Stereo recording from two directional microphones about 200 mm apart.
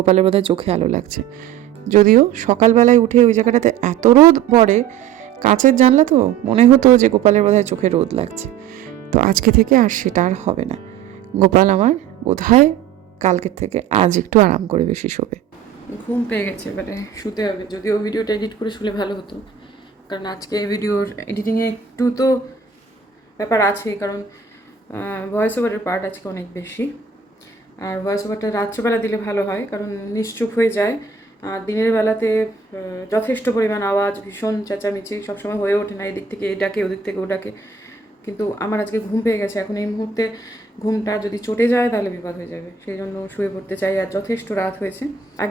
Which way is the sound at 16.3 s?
10° left (ahead or behind).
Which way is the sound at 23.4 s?
15° left (ahead or behind).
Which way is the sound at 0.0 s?
30° right (ahead or behind).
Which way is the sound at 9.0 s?
45° right (ahead or behind).